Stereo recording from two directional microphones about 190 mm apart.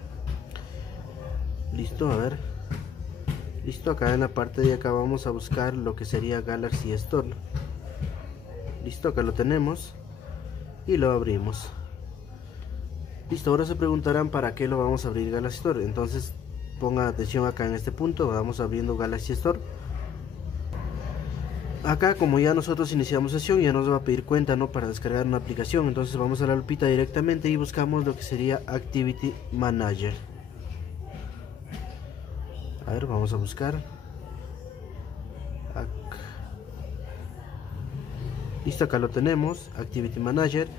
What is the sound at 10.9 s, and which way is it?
Speech, 20° left (ahead or behind).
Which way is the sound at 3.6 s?
20° left (ahead or behind).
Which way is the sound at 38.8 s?
20° left (ahead or behind).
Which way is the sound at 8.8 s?
20° left (ahead or behind).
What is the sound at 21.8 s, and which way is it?
Speech, 20° left (ahead or behind).